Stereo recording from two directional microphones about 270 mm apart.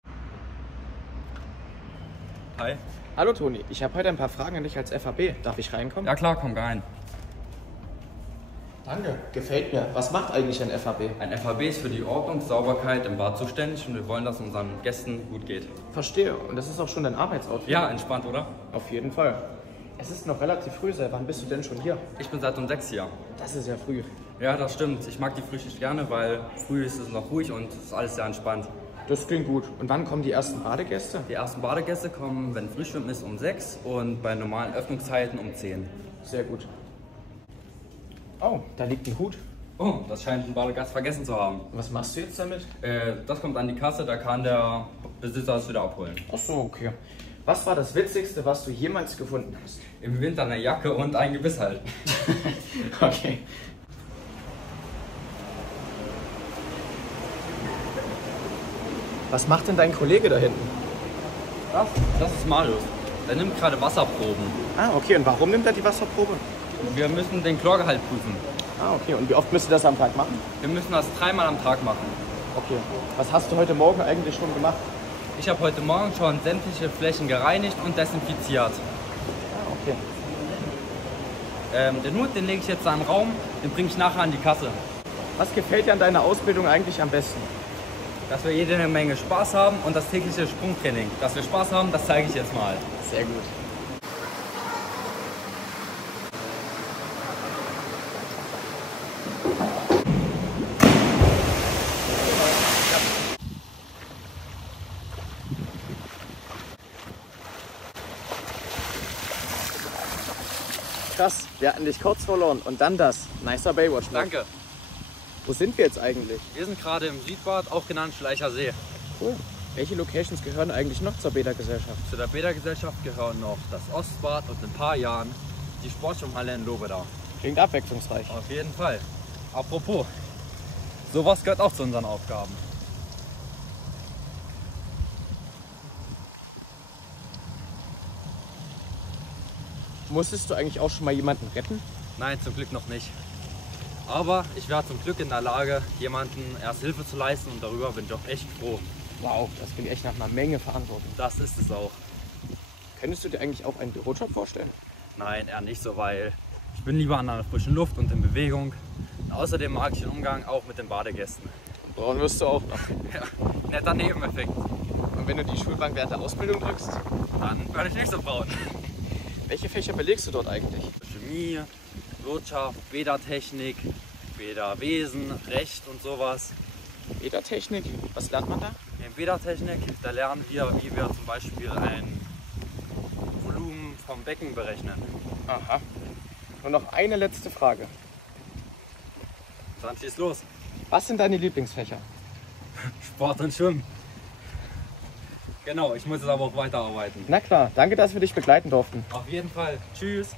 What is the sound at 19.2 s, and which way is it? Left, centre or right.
A man's voice, left.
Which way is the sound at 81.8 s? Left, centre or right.
Centre.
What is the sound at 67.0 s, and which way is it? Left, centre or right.
Speech, centre.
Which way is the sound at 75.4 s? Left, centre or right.
Centre.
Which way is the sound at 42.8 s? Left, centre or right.
Centre.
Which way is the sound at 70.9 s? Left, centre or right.
Centre.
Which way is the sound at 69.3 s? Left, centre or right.
Right.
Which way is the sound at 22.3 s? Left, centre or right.
Centre.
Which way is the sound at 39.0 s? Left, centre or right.
Centre.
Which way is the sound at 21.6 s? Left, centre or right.
Centre.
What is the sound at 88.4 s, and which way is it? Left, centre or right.
Speech, centre.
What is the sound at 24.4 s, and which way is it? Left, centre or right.
A man's voice, centre.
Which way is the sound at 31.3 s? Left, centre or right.
Centre.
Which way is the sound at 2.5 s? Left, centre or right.
Centre.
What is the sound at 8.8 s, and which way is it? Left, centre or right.
Speech, centre.